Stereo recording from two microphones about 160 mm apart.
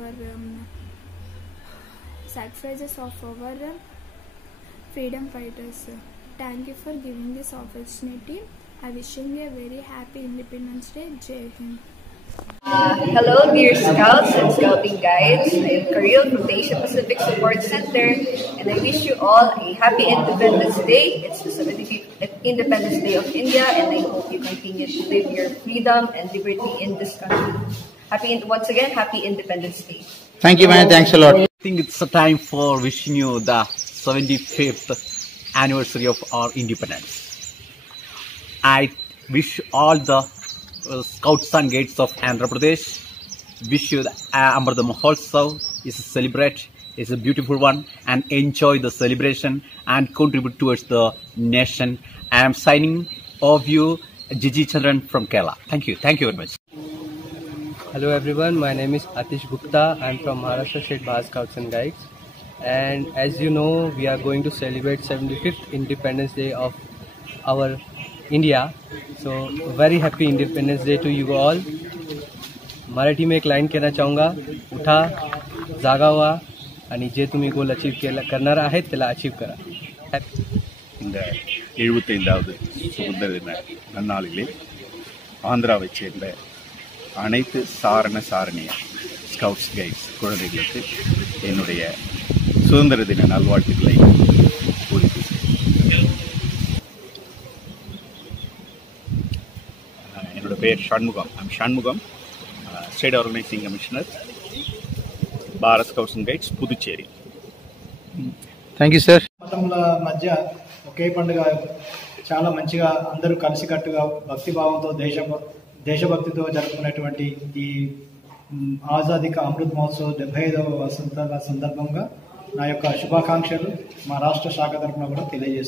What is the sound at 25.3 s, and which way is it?
A man's voice, 15° left (ahead or behind).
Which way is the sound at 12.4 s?
10° left (ahead or behind).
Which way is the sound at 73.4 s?
10° left (ahead or behind).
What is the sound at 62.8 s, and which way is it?
Speech, 10° left (ahead or behind).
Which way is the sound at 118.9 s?
10° left (ahead or behind).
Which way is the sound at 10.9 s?
20° left (ahead or behind).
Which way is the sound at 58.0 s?
10° left (ahead or behind).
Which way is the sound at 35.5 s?
10° left (ahead or behind).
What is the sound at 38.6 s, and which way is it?
A man's voice, 5° left (ahead or behind).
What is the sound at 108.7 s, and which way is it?
A man's voice, 5° left (ahead or behind).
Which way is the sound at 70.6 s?
50° left (ahead or behind).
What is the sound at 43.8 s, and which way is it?
Speech, 10° left (ahead or behind).